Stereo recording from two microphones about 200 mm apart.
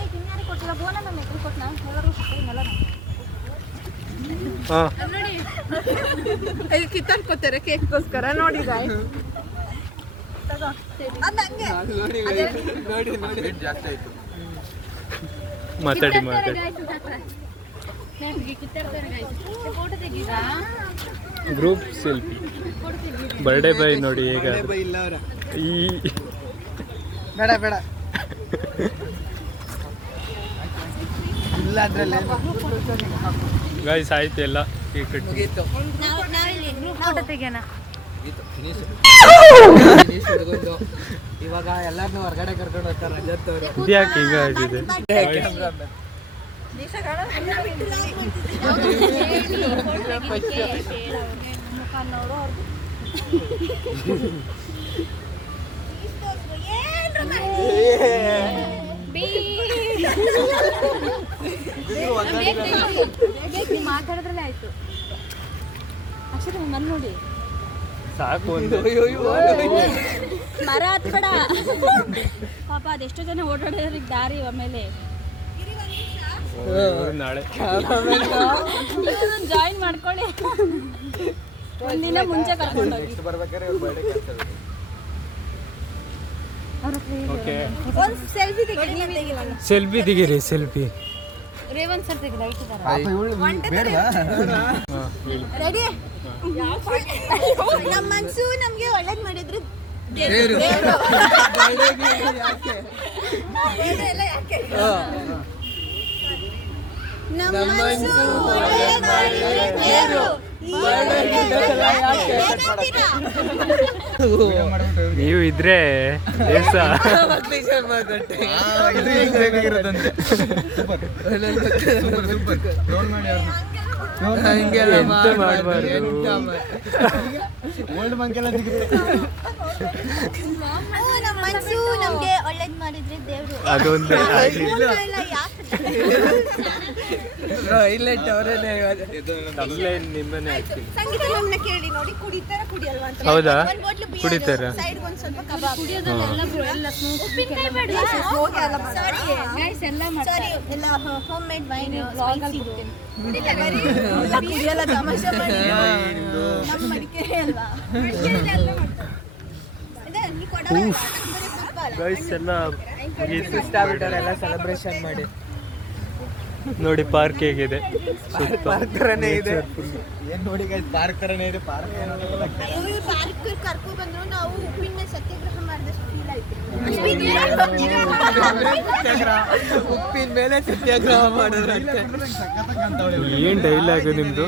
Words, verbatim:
ಕಿತ್ತಾಡ್ಕೋತಾರೆ ಕೇಕ್ಗೋಸ್ಕರ ನೋಡಿ ಮಾತಾಡಿ ಮಾತಾಡಿ ಗ್ರೂಪ್ ಸೆಲ್ಫಿ ಬರ್ಡೇ ಬಾಯ್ ನೋಡಿ ಹೇಗ ಈ ಬೇಡ ಬೇಡ ಇಲ್ಲ ಅದ್ರಲ್ಲಿ ಗಾಯ್ಸ್ ಆಯ್ತು ಎಲ್ಲ ಕೇಕ್ ಕಟ್ ಮುಗೀತು ನಾವಿಲ್ಲಿ ಗ್ರೂಪ್ ಫೋಟೋ ತೆಗೆಯೋಣ ಇವಾಗ ಎಲ್ಲಾರನ್ನೂ ಹೊರಗಡೆ ಕರ್ಕೊಂಡು ಹೋಗ್ತಾರೆ ರಜತ್ ಅವರು ಇದ್ಯಾಕೆ ಹಿಂಗ ಆಗಿದೆ ಮಾತಾಡಿದ್ರಲ್ಲೇ ಆಯ್ತು ಅಕ್ಷರ ಮನ್ ನೋಡಿ ಸಾಕು ಒಂದು ಮರ ಹತ್ಬೇಡ ಪಾಪ ಅದೆಷ್ಟೋ ಜನ ಓಡಾಡೋರಿಗೆ ದಾರಿ ಆಮೇಲೆ ನಾಳೆ ಜಾಯಿನ್ ಮಾಡ್ಕೊಳ್ಳಿ ಒಂದಿನ ಮುಂಚೆ ಕರ್ಕೊಂಡು ಹೋಗಿ ಸೆಲ್ಫಿ ತೆಗೀರಿ ಸೆಲ್ಫಿ ರೇವಂತ್ ಸರ್ ತೆಗಿ ಲೈಟ್ ರೆಡಿ ನಮ್ಮ ಮನ್ಸು ನಮ್ಗೆ ಒಳ್ಳೇದ್ ಮಾಡಿದ್ರು ನಮ್ಮ ಮನ್ಸು ಒಳ್ಳೇದ್ ಮಾಡಿದ್ರು ನೀವು ಇದ್ರೆ ನಮ್ಗೆ ಒಳ್ಳೇದ್ ಮಾಡಿದ್ರೆ ದೇವ್ರು ಅದೊಂದು ಹೌದಾ ಕುಡಿತಾರ ಎಲ್ಲ ಸೆಲೆಬ್ರೇಷನ್ ಮಾಡಿ ನೋಡಿ ಪಾರ್ಕ್ ಹೇಗಿದೆ ಪಾರ್ಕ್ ತರನೇ ಇದೆ ಏನ್ ನೋಡಿ ಗೈಸ್ ಪಾರ್ಕ್ ತರನೇ ಇದೆ ಪಾರ್ಕ್ ಅಯ್ಯೋ ಪಾರ್ಕ್ ಕರ್ಕೊ ಬಂದ್ರು ನಾವು ಉಪ್ಪಿನ ಸತ್ಯಾಗ್ರಹ ಮಾಡಿದಷ್ಟು ಫೀಲ್ ಆಯ್ತು ಉಪ್ಪಿನ ಮೇಲೆ ಸತ್ಯಾಗ್ರಹ ಮಾಡಿದ್ರೆ ಏನ್ ಡೈಲಾಗ್ ನಿಮ್ದು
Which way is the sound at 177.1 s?
55° right (ahead or behind).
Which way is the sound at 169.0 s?
10° right (ahead or behind).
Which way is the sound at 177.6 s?
65° right (ahead or behind).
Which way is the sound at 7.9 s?
10° left (ahead or behind).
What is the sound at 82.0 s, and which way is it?
Speech, 15° right (ahead or behind).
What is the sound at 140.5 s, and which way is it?
Speech, 45° left (ahead or behind).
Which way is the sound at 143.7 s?
30° right (ahead or behind).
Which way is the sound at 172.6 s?
30° left (ahead or behind).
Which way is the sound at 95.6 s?
20° right (ahead or behind).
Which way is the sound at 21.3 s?
20° right (ahead or behind).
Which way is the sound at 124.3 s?
65° right (ahead or behind).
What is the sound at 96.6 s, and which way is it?
Speech, 35° left (ahead or behind).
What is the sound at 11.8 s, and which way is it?
Speech, 40° right (ahead or behind).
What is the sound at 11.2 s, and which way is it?
Speech, 5° right (ahead or behind).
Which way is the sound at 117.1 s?
50° right (ahead or behind).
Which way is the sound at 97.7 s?
35° right (ahead or behind).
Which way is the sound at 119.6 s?
5° right (ahead or behind).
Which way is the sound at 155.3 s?
50° right (ahead or behind).